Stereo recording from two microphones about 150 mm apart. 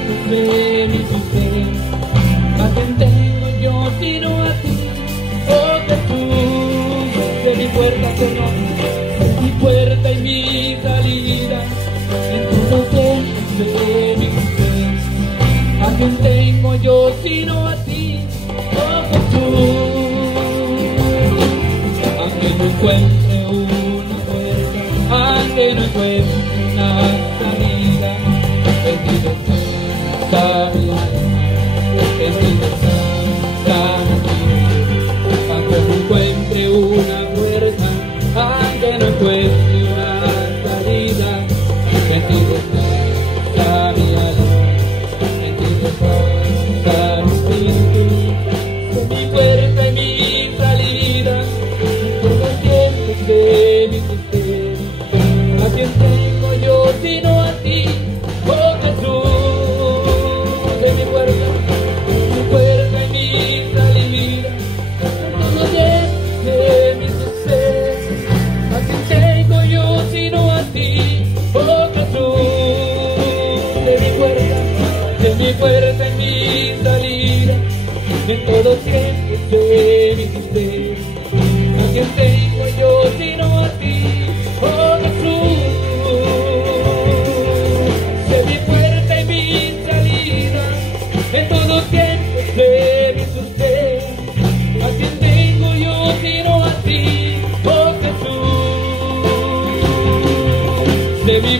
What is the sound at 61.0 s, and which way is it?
Music, 40° right (ahead or behind).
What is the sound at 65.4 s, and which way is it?
Music, 35° right (ahead or behind).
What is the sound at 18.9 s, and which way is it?
Music, 35° right (ahead or behind).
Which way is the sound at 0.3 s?
40° right (ahead or behind).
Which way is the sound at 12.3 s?
40° right (ahead or behind).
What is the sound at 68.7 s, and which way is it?
Music, 30° right (ahead or behind).